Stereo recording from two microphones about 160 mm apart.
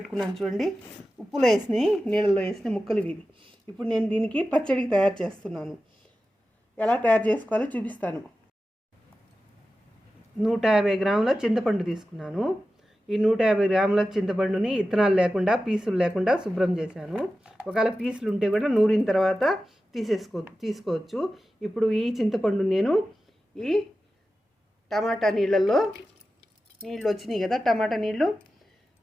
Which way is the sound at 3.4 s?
30° right (ahead or behind).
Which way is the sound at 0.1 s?
Centre (ahead or behind).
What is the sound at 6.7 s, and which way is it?
A woman's voice, 10° left (ahead or behind).